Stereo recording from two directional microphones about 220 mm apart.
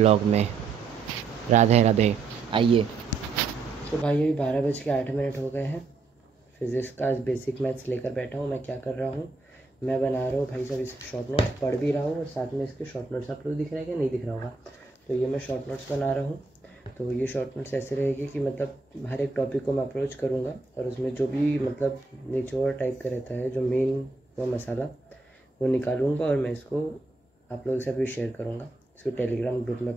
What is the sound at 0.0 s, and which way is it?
Speech, 30° right (ahead or behind).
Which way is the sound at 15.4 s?
5° left (ahead or behind).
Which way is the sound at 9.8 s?
5° left (ahead or behind).